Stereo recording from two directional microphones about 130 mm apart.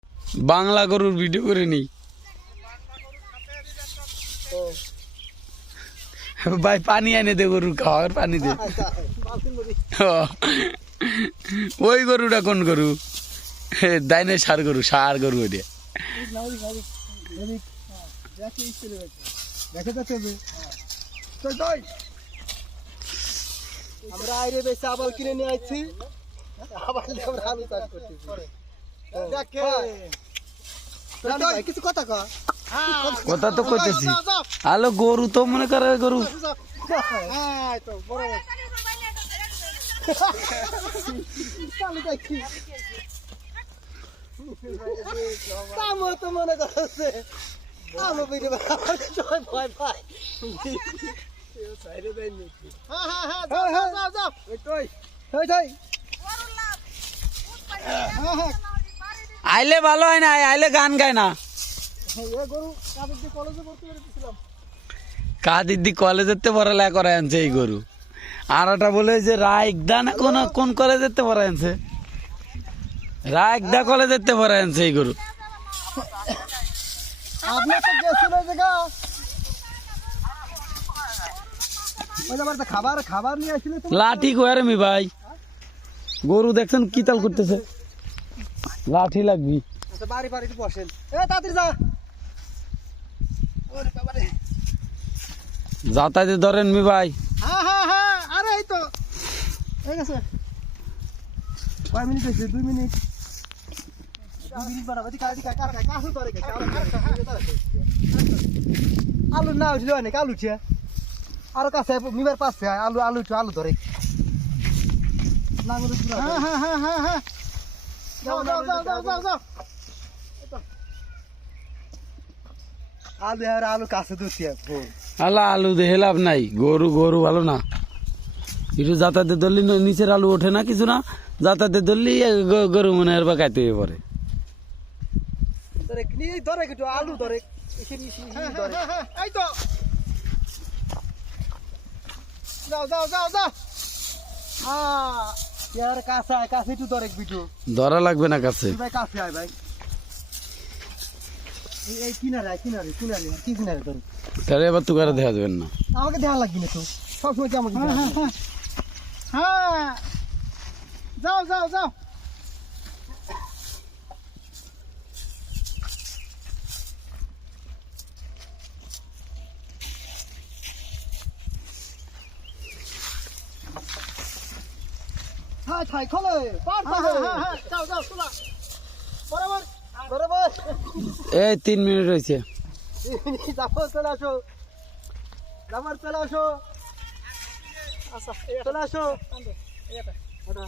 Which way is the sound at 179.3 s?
20° right (ahead or behind).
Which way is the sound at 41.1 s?
Centre (ahead or behind).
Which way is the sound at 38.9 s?
40° left (ahead or behind).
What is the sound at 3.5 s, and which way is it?
Vehicle, 35° left (ahead or behind).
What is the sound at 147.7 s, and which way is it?
Speech, centre (ahead or behind).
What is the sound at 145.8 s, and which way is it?
Speech, 50° right (ahead or behind).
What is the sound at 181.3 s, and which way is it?
Speech, 10° left (ahead or behind).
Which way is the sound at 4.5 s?
35° left (ahead or behind).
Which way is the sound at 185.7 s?
10° right (ahead or behind).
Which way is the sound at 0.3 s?
Centre (ahead or behind).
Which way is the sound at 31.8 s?
25° left (ahead or behind).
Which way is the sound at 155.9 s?
30° right (ahead or behind).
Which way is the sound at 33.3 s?
10° left (ahead or behind).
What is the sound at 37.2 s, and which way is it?
Speech, 30° left (ahead or behind).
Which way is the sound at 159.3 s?
10° left (ahead or behind).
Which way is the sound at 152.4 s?
Centre (ahead or behind).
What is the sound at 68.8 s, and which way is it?
A man's voice, 20° left (ahead or behind).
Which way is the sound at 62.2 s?
25° left (ahead or behind).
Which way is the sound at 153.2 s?
20° left (ahead or behind).